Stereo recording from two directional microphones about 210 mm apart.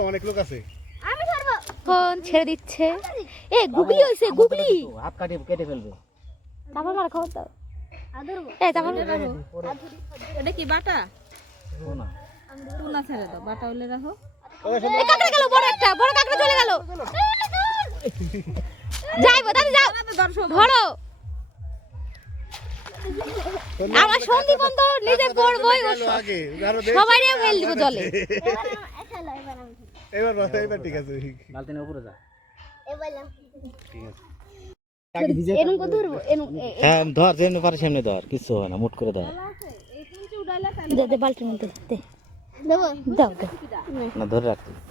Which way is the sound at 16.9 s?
15° left (ahead or behind).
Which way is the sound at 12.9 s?
55° right (ahead or behind).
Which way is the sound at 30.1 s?
55° left (ahead or behind).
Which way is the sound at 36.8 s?
35° left (ahead or behind).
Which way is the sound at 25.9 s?
50° left (ahead or behind).